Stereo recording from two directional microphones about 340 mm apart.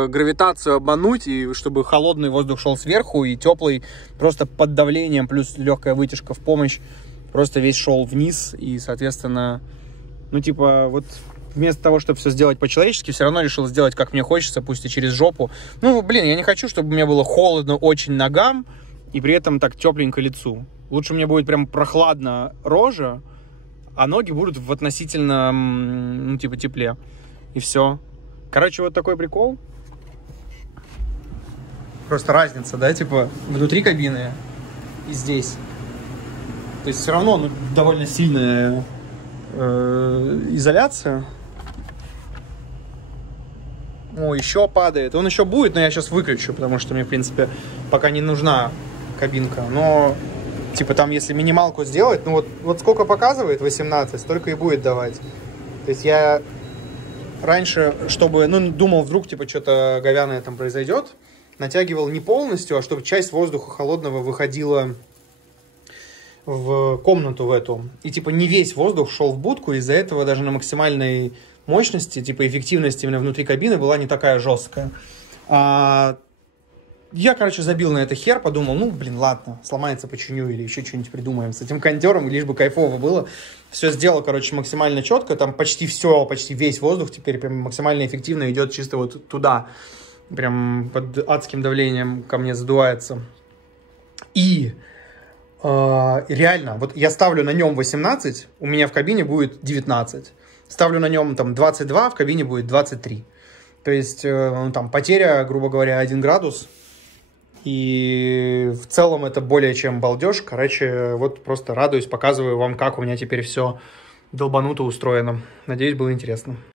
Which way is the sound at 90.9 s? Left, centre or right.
Centre.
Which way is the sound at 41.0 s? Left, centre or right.
Right.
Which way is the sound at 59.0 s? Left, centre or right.
Right.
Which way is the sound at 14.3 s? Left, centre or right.
Centre.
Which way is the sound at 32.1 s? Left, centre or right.
Centre.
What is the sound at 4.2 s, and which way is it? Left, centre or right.
Speech, right.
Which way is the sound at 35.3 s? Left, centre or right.
Centre.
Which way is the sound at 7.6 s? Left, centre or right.
Right.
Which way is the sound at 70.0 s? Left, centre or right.
Centre.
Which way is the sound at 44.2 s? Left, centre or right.
Centre.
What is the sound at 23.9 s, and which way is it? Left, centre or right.
A man's voice, right.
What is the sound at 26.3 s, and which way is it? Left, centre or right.
A man's voice, centre.